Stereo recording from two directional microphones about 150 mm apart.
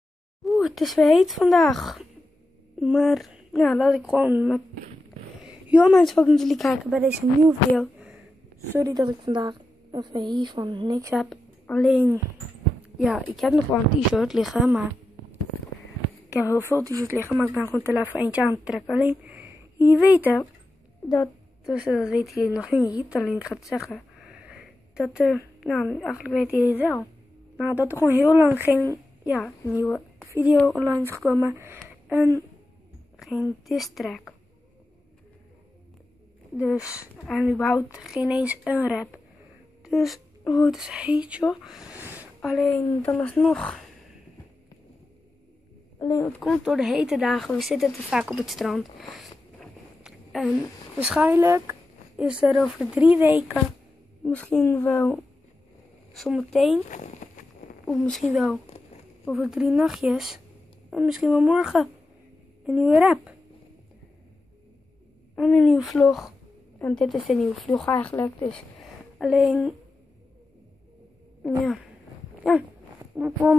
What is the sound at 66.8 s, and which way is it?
Speech, 5° left (ahead or behind).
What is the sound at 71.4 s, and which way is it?
A woman's voice, centre (ahead or behind).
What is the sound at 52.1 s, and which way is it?
Speech, 5° right (ahead or behind).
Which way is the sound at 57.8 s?
5° left (ahead or behind).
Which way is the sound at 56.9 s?
55° left (ahead or behind).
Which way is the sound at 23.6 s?
Centre (ahead or behind).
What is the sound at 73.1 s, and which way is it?
Speech, 10° right (ahead or behind).